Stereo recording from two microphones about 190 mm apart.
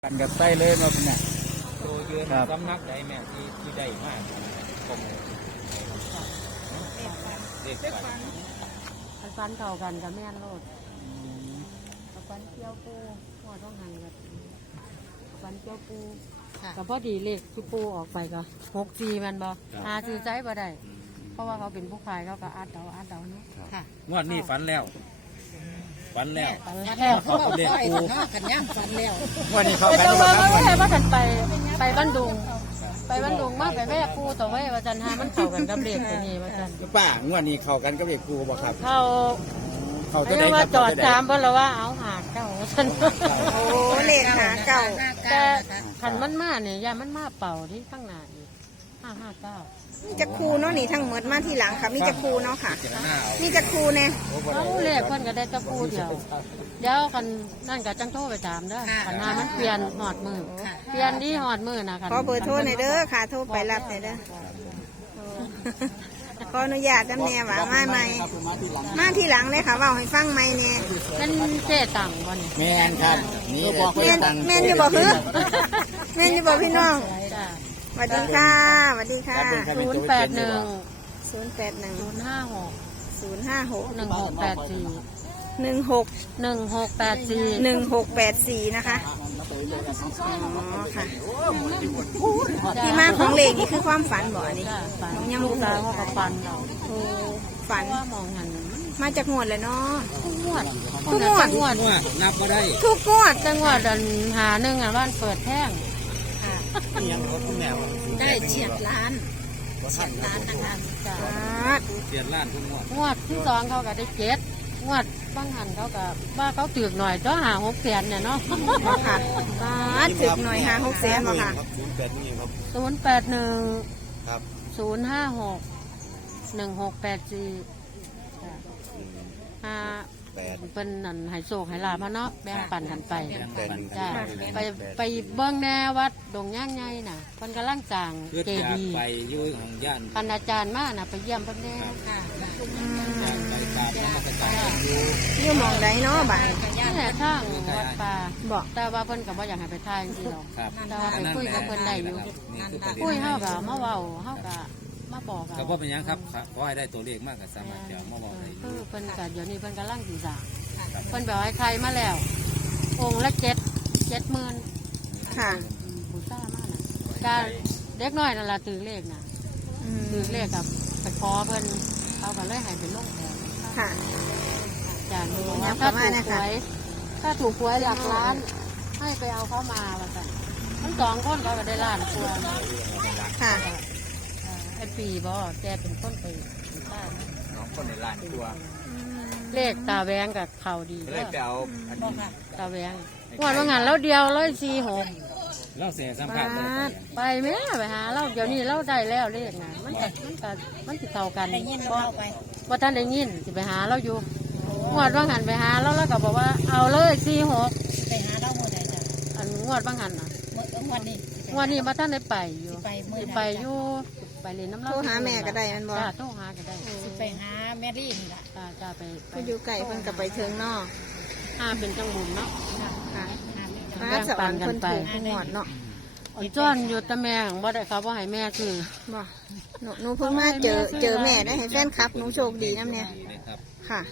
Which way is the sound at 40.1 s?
25° left (ahead or behind).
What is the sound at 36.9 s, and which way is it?
A man's voice, 35° left (ahead or behind).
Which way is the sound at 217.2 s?
60° left (ahead or behind).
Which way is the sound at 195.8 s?
50° left (ahead or behind).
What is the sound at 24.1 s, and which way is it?
A man's voice, 45° left (ahead or behind).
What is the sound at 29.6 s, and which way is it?
Speech, 25° left (ahead or behind).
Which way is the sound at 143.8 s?
50° left (ahead or behind).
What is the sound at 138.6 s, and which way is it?
Speech, 50° left (ahead or behind).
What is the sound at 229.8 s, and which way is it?
Speech, 20° right (ahead or behind).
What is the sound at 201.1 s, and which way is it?
Speech, centre (ahead or behind).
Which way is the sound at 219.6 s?
15° right (ahead or behind).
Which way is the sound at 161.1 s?
Centre (ahead or behind).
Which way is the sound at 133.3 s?
50° left (ahead or behind).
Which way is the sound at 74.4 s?
10° right (ahead or behind).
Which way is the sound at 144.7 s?
50° right (ahead or behind).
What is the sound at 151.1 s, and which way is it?
Music, 50° left (ahead or behind).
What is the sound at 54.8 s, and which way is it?
Speech, centre (ahead or behind).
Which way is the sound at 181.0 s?
5° right (ahead or behind).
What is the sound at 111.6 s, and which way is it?
Vehicle, 5° right (ahead or behind).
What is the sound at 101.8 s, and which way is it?
Speech, 60° left (ahead or behind).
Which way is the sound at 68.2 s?
25° left (ahead or behind).